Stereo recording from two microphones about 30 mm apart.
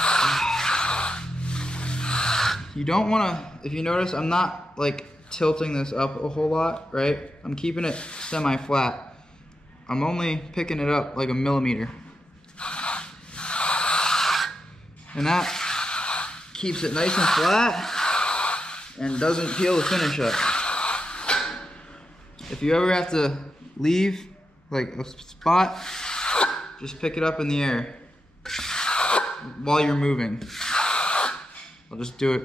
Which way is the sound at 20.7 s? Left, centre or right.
Left.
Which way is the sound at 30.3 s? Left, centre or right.
Centre.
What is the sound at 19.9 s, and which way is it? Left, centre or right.
Speech, centre.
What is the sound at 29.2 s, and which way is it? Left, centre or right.
Speech, centre.